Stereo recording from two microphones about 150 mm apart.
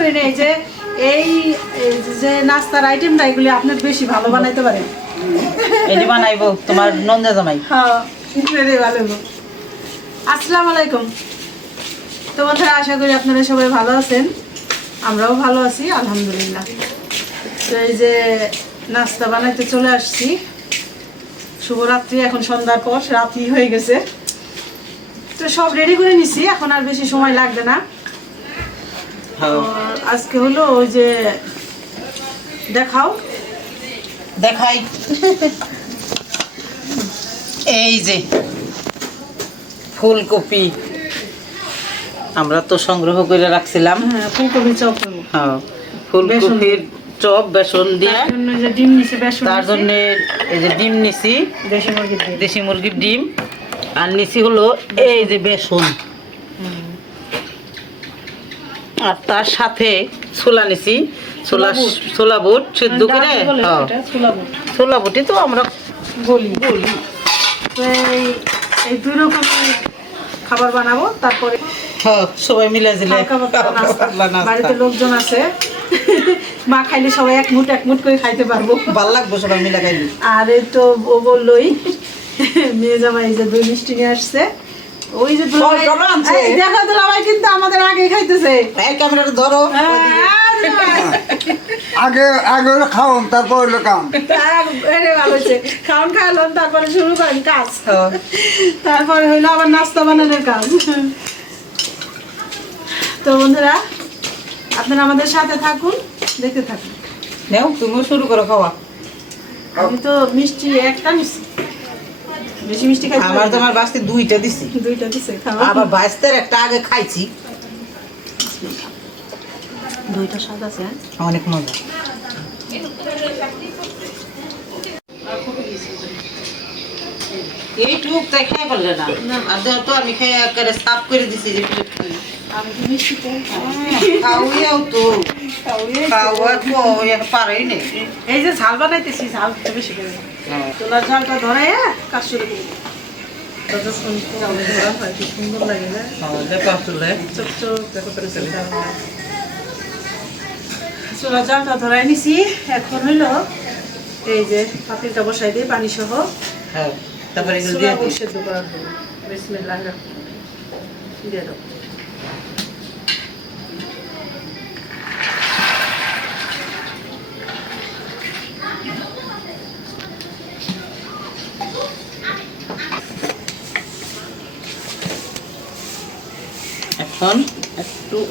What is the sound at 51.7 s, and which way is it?
Speech, 15° right (ahead or behind).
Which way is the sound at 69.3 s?
40° left (ahead or behind).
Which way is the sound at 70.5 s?
5° left (ahead or behind).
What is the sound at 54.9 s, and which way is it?
Speech, centre (ahead or behind).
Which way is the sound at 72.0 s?
45° left (ahead or behind).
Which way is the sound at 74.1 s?
30° left (ahead or behind).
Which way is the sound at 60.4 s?
30° left (ahead or behind).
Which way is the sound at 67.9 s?
45° left (ahead or behind).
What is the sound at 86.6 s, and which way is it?
A woman's voice, 10° right (ahead or behind).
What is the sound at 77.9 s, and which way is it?
Speech, 5° right (ahead or behind).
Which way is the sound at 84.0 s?
20° right (ahead or behind).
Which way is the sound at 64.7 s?
10° left (ahead or behind).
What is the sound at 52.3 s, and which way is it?
A woman's voice, 5° right (ahead or behind).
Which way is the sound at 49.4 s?
30° left (ahead or behind).